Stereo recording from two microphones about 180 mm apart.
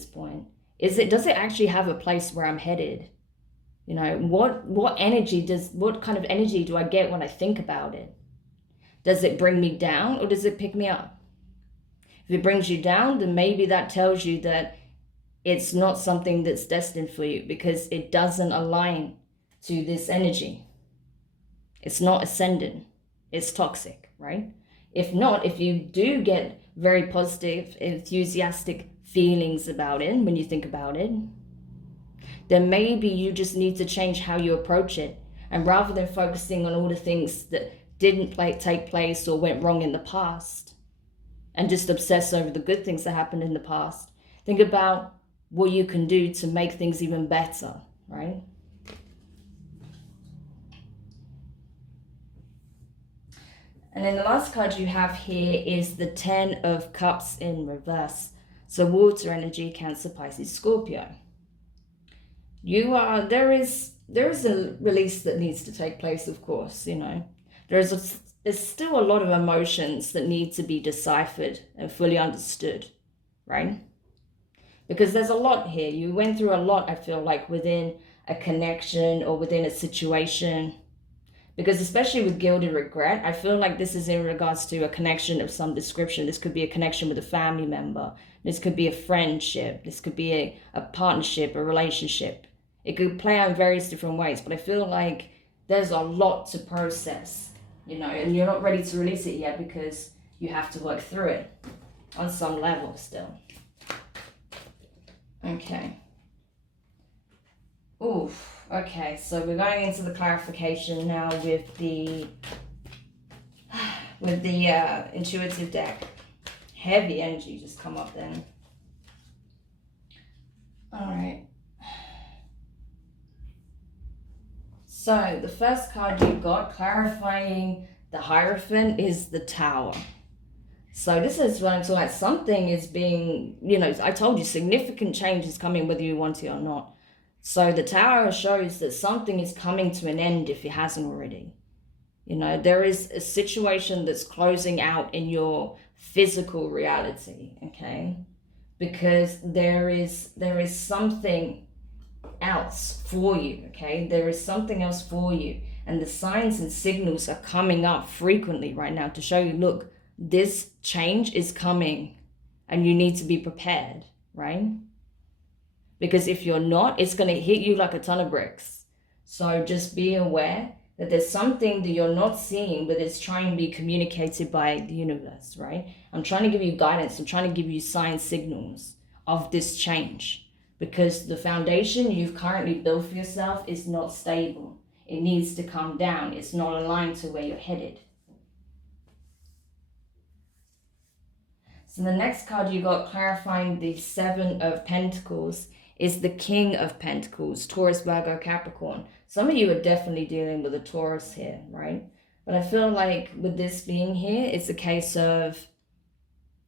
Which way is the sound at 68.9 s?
40° left (ahead or behind).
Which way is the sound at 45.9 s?
40° left (ahead or behind).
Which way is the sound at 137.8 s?
40° left (ahead or behind).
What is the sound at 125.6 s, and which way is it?
Speech, 35° left (ahead or behind).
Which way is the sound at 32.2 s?
40° left (ahead or behind).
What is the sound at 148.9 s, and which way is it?
Speech, 40° left (ahead or behind).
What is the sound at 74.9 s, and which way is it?
Speech, 40° left (ahead or behind).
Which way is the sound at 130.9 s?
40° left (ahead or behind).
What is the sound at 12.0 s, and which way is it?
Speech, 40° left (ahead or behind).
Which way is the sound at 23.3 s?
40° left (ahead or behind).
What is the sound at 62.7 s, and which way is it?
Speech, 35° left (ahead or behind).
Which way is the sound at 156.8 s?
40° left (ahead or behind).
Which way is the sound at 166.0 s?
40° left (ahead or behind).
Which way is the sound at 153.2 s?
40° left (ahead or behind).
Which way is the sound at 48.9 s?
20° left (ahead or behind).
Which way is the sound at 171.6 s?
40° left (ahead or behind).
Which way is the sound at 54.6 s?
35° left (ahead or behind).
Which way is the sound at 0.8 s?
40° left (ahead or behind).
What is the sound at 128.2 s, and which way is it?
Speech, 45° left (ahead or behind).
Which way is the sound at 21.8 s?
40° left (ahead or behind).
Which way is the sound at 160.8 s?
45° left (ahead or behind).